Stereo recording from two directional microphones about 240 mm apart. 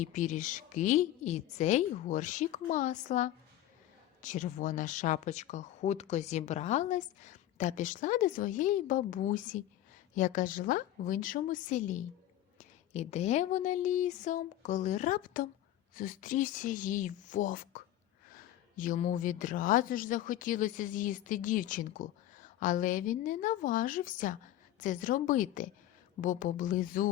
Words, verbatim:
і пиріжки, і цей горщик масла. Червона шапочка хутко зібралась та пішла до своєї бабусі, яка жила в іншому селі. Іде вона лісом, коли раптом зустрівся їй вовк. Йому відразу ж захотілося з'їсти дівчинку, але він не наважився це зробити, бо поблизу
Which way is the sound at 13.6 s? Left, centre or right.
Left.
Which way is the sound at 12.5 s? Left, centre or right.
Left.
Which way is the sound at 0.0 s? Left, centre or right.
Left.